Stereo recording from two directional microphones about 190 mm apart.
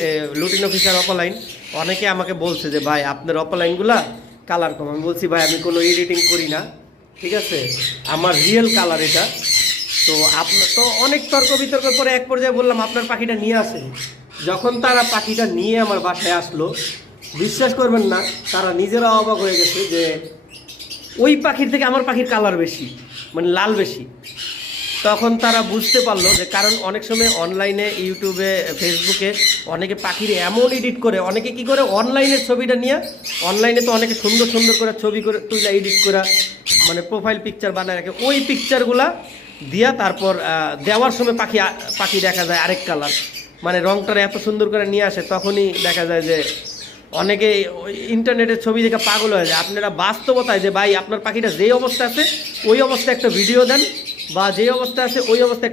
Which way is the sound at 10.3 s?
15° left (ahead or behind).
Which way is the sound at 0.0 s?
Centre (ahead or behind).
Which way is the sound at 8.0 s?
20° left (ahead or behind).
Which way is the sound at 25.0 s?
10° left (ahead or behind).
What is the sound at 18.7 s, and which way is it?
Speech, 15° left (ahead or behind).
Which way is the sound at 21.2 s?
10° left (ahead or behind).